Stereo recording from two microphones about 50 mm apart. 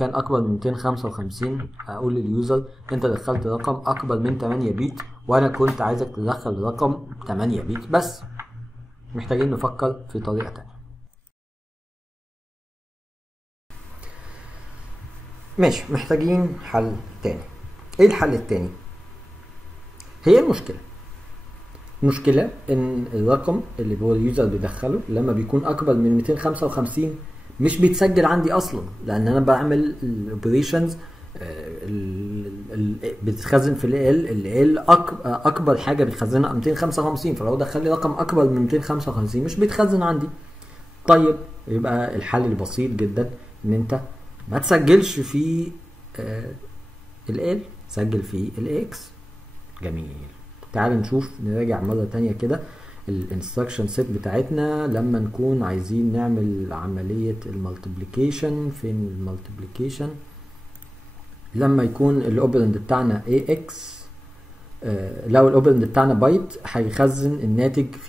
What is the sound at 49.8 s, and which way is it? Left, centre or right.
Speech, right.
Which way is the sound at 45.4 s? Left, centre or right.
Centre.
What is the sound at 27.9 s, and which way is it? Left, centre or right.
Speech, centre.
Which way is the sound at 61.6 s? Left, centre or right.
Centre.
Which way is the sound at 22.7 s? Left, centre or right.
Right.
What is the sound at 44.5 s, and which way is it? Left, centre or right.
Speech, centre.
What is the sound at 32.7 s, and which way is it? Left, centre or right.
Speech, centre.